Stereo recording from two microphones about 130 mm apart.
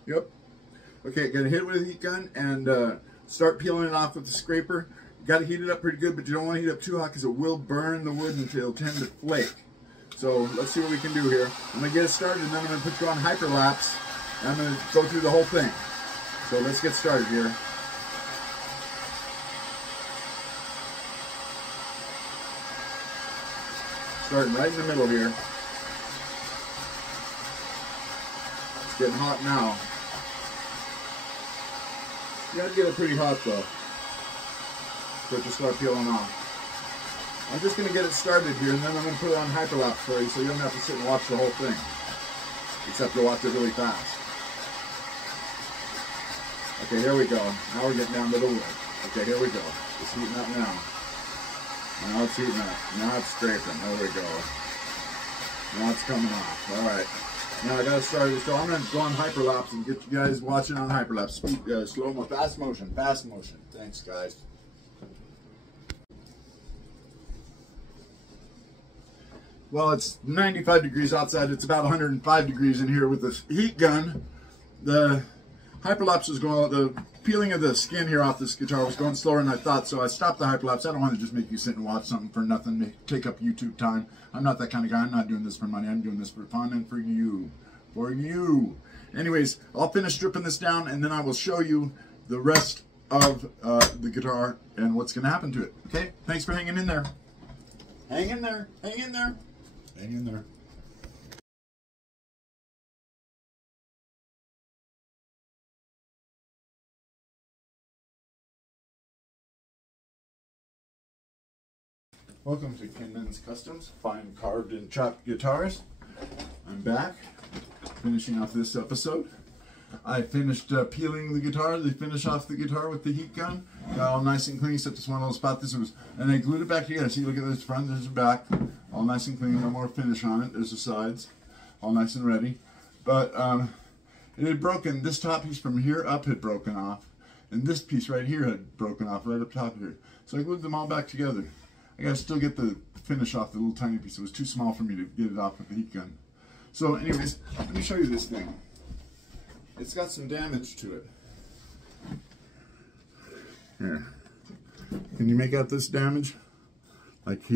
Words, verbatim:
Yep. Okay, got to hit it with a heat gun and uh, start peeling it off with the scraper. Got to heat it up pretty good, but you don't want to heat it up too hot because it will burn the wood until it'll tend to flake. So let's see what we can do here. I'm going to get it started, and then I'm going to put you on hyperlapse, and I'm going to go through the whole thing. So let's get started here. Starting right in the middle here. It's getting hot now. You gotta get it pretty hot though, for it to start peeling off. I'm just gonna get it started here, and then I'm gonna put it on hyperlapse for you, so you don't have to sit and watch the whole thing, except you'll watch it really fast. Okay, here we go. Now we're getting down to the wood. Okay, here we go. It's heating up now. Now it's heating up. Now it's scraping. There we go. Now it's coming off. All right. Now I gotta start it. So I'm gonna go on hyperlapse and get you guys watching on hyperlapse. Speed, uh, slow mo, fast motion, fast motion. Thanks, guys. Well, it's ninety-five degrees outside. It's about one hundred five degrees in here with the heat gun. The hyperlapse was going. The peeling of the skin here off this guitar was going slower than I thought, so I stopped the hyperlapse. I don't want to just make you sit and watch something for nothing to take up YouTube time. I'm not that kind of guy. I'm not doing this for money. I'm doing this for fun and for you. For you. Anyways, I'll finish stripping this down, and then I will show you the rest of uh, the guitar and what's going to happen to it. Okay? Thanks for hanging in there. Hang in there. Hang in there. Hang in there. Welcome to Kinman's Customs, fine carved and chopped guitars. I'm back, finishing off this episode. I finished uh, peeling the guitar, they finish off the guitar with the heat gun. Got all nice and clean, except this one little spot. This was, and I glued it back together. See, look at this front, there's the back. All nice and clean, no more finish on it. There's the sides, all nice and ready. But um, it had broken, this top piece from here up had broken off. And this piece right here had broken off, right up top here. So I glued them all back together. I gotta still get the finish off the little tiny piece. It was too small for me to get it off with the heat gun. So anyways, let me show you this thing. It's got some damage to it. Here. Can you make out this damage? Like here?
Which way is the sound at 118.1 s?
10° left (ahead or behind).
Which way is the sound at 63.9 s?
40° right (ahead or behind).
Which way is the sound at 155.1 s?
25° right (ahead or behind).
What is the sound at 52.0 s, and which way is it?
Speech, 5° left (ahead or behind).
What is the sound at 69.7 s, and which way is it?
A man's voice, centre (ahead or behind).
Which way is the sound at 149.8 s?
40° right (ahead or behind).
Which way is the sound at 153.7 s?
25° right (ahead or behind).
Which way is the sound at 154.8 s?
20° right (ahead or behind).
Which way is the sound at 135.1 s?
5° left (ahead or behind).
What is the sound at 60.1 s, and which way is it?
Speech, 15° left (ahead or behind).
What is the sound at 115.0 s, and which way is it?
A man's voice, 5° left (ahead or behind).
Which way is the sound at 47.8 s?
10° left (ahead or behind).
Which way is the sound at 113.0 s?
30° right (ahead or behind).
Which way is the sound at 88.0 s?
5° left (ahead or behind).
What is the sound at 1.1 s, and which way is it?
Speech, 15° left (ahead or behind).